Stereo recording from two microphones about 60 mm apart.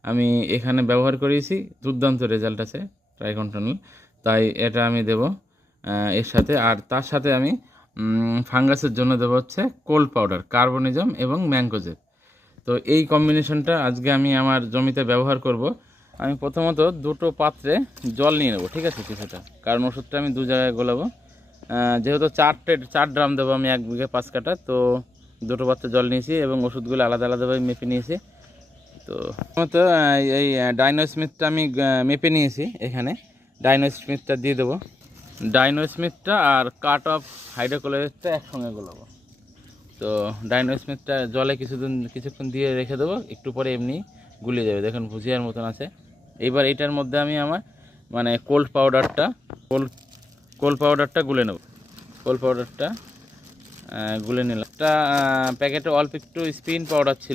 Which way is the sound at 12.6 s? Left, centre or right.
Right.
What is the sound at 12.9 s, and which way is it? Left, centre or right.
Speech, right.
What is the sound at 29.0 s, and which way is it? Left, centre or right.
Speech, right.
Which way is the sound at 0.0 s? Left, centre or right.
Right.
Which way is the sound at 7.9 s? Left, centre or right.
Right.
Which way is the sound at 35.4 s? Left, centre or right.
Right.